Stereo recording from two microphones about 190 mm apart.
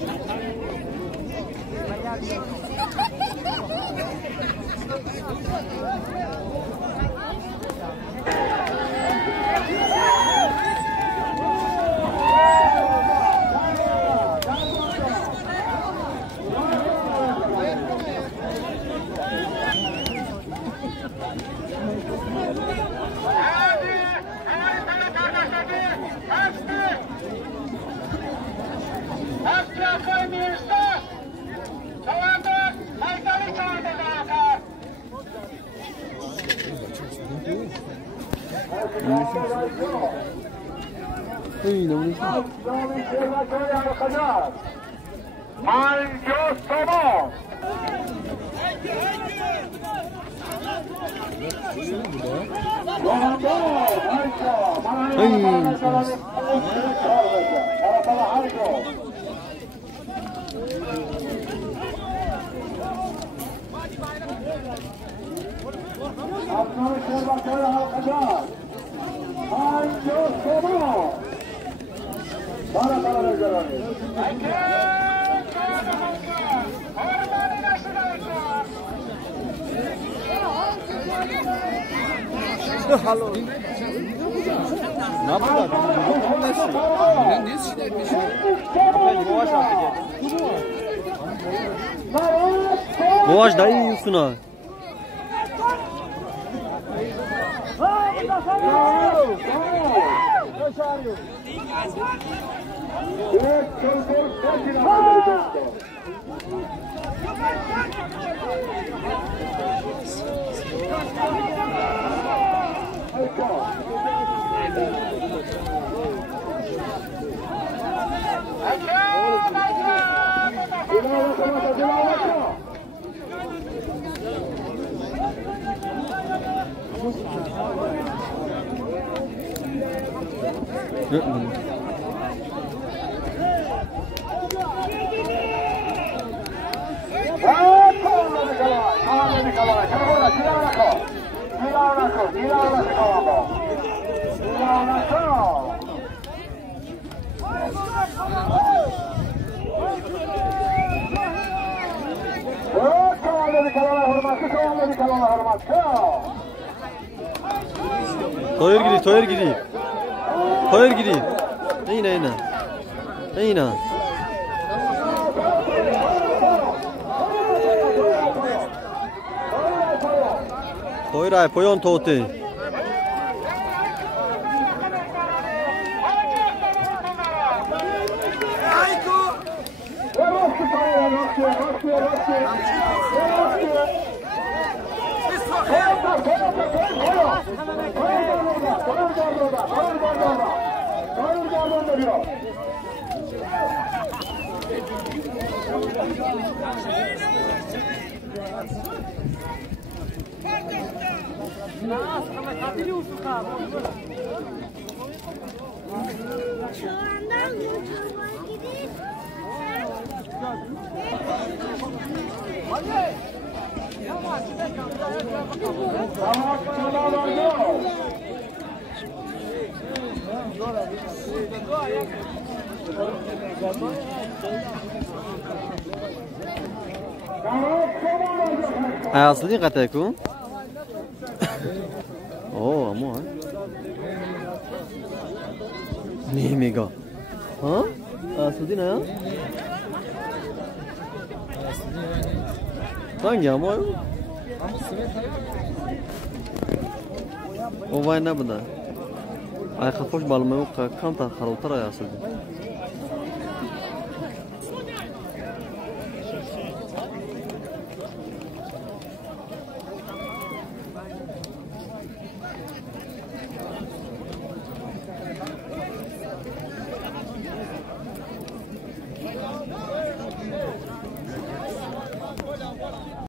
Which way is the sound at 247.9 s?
Centre (ahead or behind).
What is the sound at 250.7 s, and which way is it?
Speech, 10° left (ahead or behind).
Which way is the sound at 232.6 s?
Centre (ahead or behind).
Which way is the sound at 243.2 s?
Centre (ahead or behind).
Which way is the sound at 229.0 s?
Centre (ahead or behind).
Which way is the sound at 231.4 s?
Centre (ahead or behind).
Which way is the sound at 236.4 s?
Centre (ahead or behind).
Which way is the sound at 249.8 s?
10° left (ahead or behind).